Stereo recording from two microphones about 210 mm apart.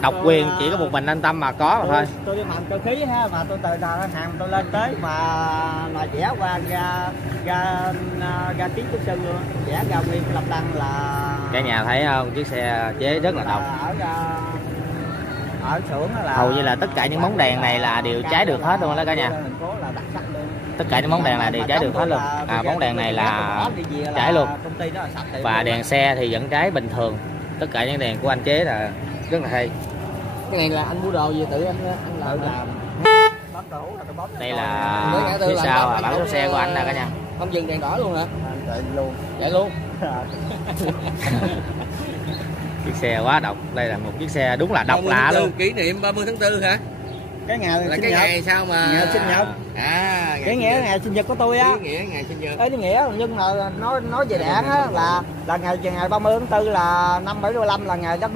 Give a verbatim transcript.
Độc quyền chỉ có một mình anh Tâm mà có mà thôi. Tôi đi mạnh cơ khí ha, mà tôi từ nào hàng tôi lên tới mà là vẽ qua ra ra ra kiến trúc sư luôn, vẽ ra nguyên lập đăng là. Cả nhà thấy không, chiếc xe chế rất là độc. Ở ở xưởng là hầu như là tất cả những bóng đèn này là đều cháy được hết luôn đó cả nhà. Tất cả những bóng đèn là đều cháy được hết luôn. À, bóng đèn này là cháy luôn. Và đèn xe thì vẫn cháy bình thường. Tất cả những đèn của anh chế là rất là hay. Cái này là anh mua đồ gì tự anh anh làm. làm. Đây là phía sau là bản số xe của anh nè cả nhà. Không dừng đèn đỏ luôn hả? Chạy luôn. Chạy luôn. Chiếc xe quá độc. Đây là một chiếc xe đúng là độc lạ luôn. Kỷ niệm ba mươi tháng tư hả? Cái ngày là cái ngày sao mà ngày sinh nhật. À, ngày cái nghĩa ngày sinh nhật của tôi á. Ý nghĩa ngày sinh nhật. Ý nghĩa nhưng mà nói nói về đảng á là là ngày ngày ba mươi tháng tư là năm bảy mươi lăm là ngày đất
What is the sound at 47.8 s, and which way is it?
A man's voice, 50° right (ahead or behind).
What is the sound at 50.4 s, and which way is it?
Speech, 35° left (ahead or behind).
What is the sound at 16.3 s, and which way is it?
Speech, 10° left (ahead or behind).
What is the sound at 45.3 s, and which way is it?
A man's voice, 50° right (ahead or behind).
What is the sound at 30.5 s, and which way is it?
Speech, 25° left (ahead or behind).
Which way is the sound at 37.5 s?
25° right (ahead or behind).